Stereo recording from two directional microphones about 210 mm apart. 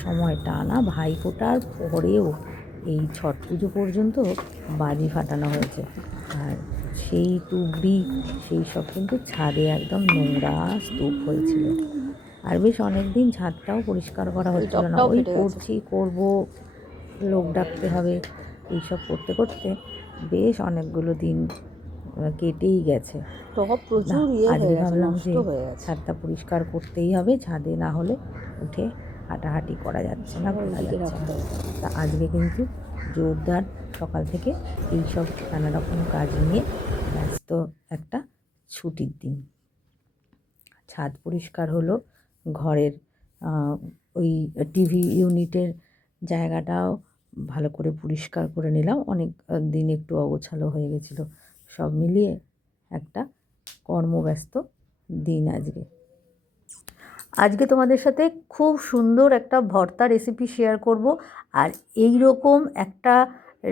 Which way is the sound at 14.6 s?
25° right (ahead or behind).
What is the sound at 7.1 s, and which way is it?
Speech, 5° left (ahead or behind).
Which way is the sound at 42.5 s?
5° left (ahead or behind).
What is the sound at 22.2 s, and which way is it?
Speech, 5° left (ahead or behind).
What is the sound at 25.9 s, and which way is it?
Speech, 10° left (ahead or behind).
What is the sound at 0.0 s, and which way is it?
Speech, 5° left (ahead or behind).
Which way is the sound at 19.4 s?
Centre (ahead or behind).